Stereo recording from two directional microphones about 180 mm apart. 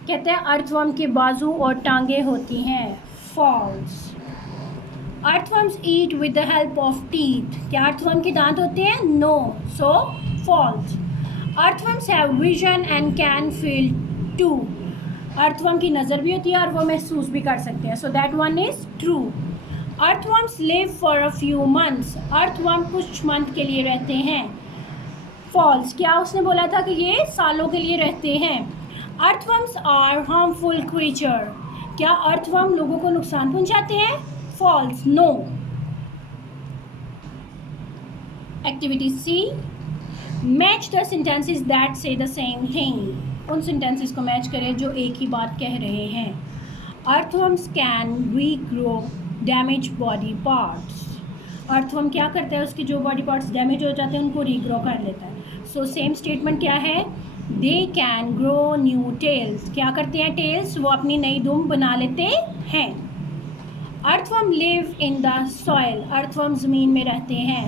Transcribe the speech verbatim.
कहते हैं अर्थवर्म के बाजू और टांगे होती हैं। False. Earthworms eat with the help of teeth. क्या अर्थवर्म के दांत होते हैं? No, so false. Earthworms have vision and can feel to. Earthworm की नज़र भी होती है और वो महसूस भी कर सकते हैं, so that one is true. Earthworms live for a few months. Earthworm कुछ मंथ के लिए रहते हैं। फॉल्स। क्या उसने बोला था कि ये सालों के लिए रहते हैं? Earthworms are harmful creature. क्या अर्थवर्म लोगों को नुकसान पहुंचाते हैं? False, no. Activity C, match the sentences that से द सेम थिंग। उन सेंटेंसेस को मैच करें जो एक ही बात कह रहे हैं। Earthworms can regrow damage body parts. Earthworm क्या करता है? उसके जो बॉडी पार्ट्स डैमेज हो जाते हैं उनको रीग्रो कर लेता है। सो सेम स्टेटमेंट क्या है? They can grow new tales. क्या करते हैं टेल्स? वो अपनी नई दुम बना लेते हैं। Earthworm live in the soil. Earthworm ज़मीन में रहते हैं।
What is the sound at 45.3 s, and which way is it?
A woman's voice, 30° left (ahead or behind).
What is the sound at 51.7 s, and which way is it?
A woman's voice, 35° left (ahead or behind).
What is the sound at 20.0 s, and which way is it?
A woman's voice, 35° left (ahead or behind).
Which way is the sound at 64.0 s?
35° left (ahead or behind).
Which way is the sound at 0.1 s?
20° left (ahead or behind).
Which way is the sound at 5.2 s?
45° left (ahead or behind).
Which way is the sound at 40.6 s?
35° left (ahead or behind).